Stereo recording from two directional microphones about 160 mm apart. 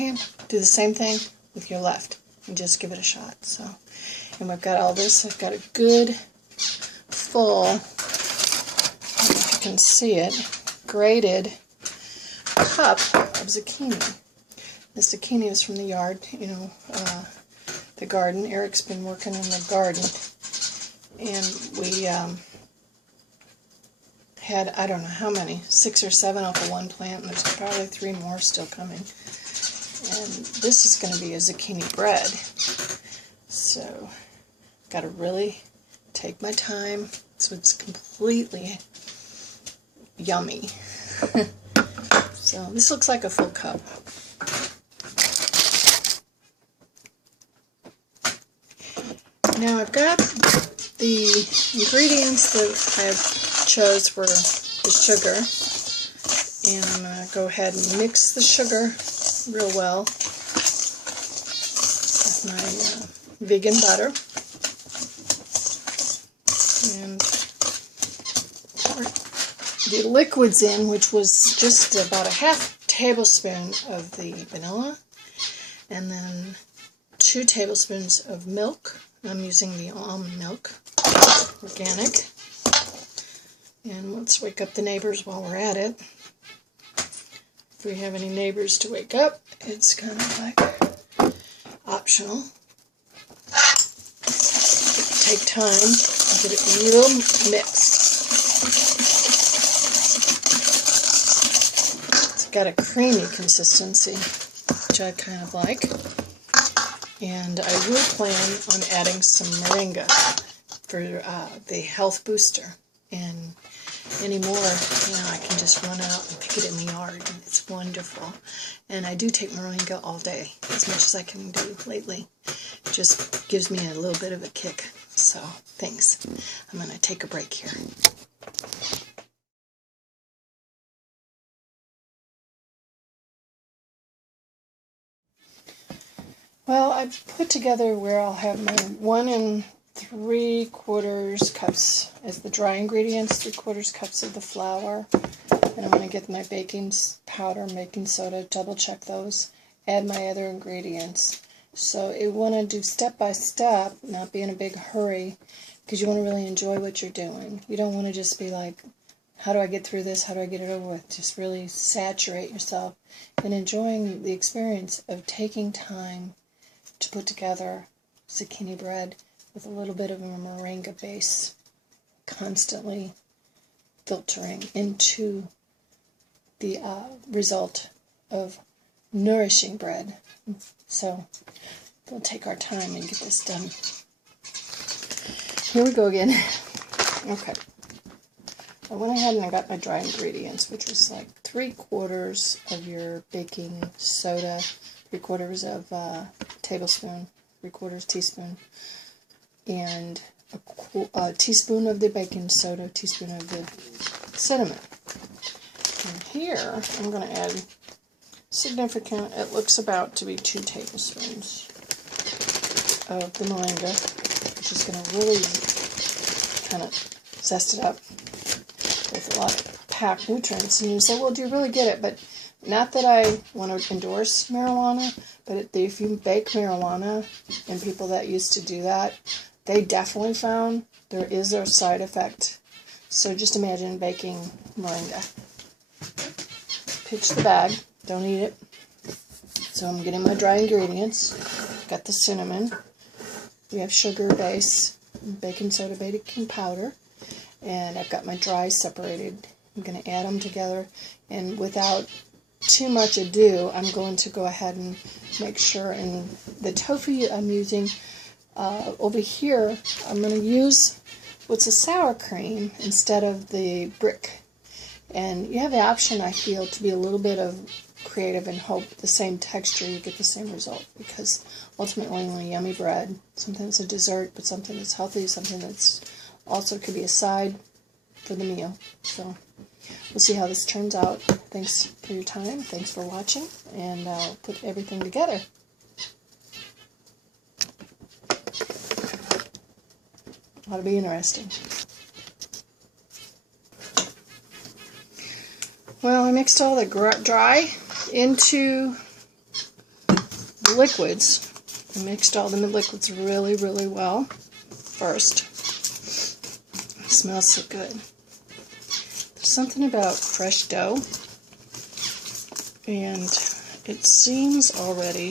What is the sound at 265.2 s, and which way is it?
A woman's voice, 20° right (ahead or behind).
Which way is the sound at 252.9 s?
15° right (ahead or behind).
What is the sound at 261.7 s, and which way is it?
A woman's voice, 15° right (ahead or behind).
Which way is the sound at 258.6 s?
20° right (ahead or behind).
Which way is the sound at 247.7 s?
15° right (ahead or behind).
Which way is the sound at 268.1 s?
15° right (ahead or behind).